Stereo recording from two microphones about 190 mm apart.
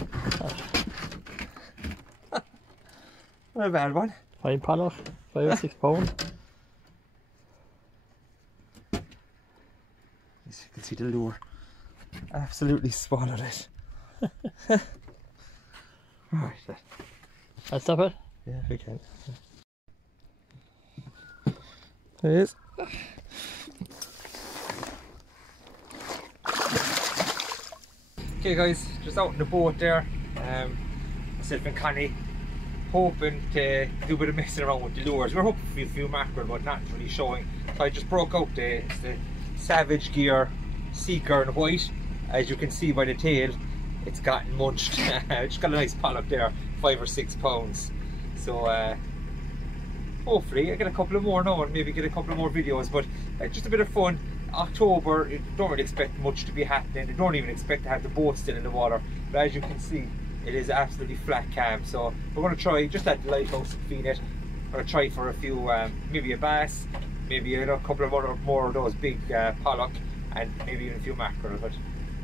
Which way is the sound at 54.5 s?
10° right (ahead or behind).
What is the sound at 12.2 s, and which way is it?
Speech, 10° left (ahead or behind).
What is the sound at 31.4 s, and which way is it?
Speech, centre (ahead or behind).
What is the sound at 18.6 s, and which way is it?
Speech, 15° left (ahead or behind).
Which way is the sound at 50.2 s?
5° right (ahead or behind).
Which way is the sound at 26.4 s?
10° right (ahead or behind).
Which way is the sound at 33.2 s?
Centre (ahead or behind).